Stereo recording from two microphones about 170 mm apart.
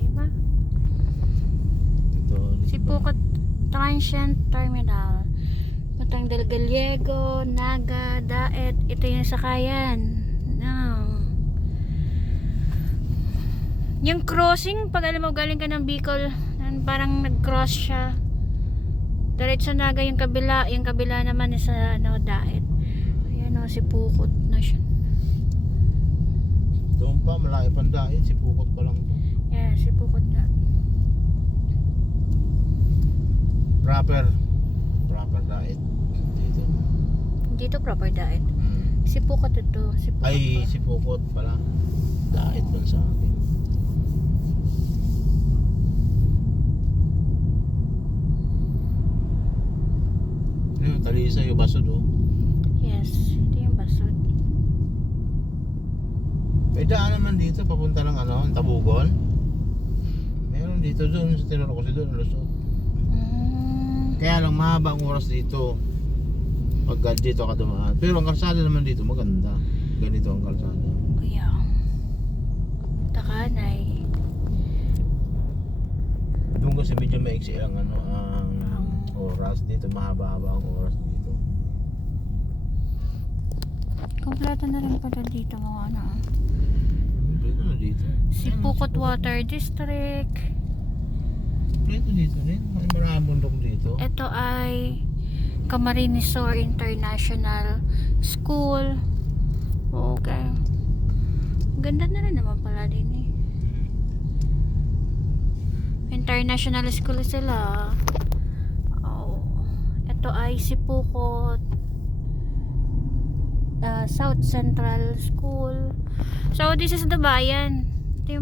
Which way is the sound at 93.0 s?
60° right (ahead or behind).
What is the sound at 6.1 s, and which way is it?
Speech, 35° right (ahead or behind).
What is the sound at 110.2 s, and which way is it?
A woman's voice, centre (ahead or behind).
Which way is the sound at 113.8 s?
25° right (ahead or behind).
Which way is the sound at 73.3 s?
5° right (ahead or behind).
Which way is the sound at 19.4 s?
10° left (ahead or behind).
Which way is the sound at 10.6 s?
15° right (ahead or behind).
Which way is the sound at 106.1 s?
Centre (ahead or behind).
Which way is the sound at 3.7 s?
20° right (ahead or behind).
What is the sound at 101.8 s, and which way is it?
A woman's voice, 5° right (ahead or behind).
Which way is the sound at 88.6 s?
5° left (ahead or behind).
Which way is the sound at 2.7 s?
15° right (ahead or behind).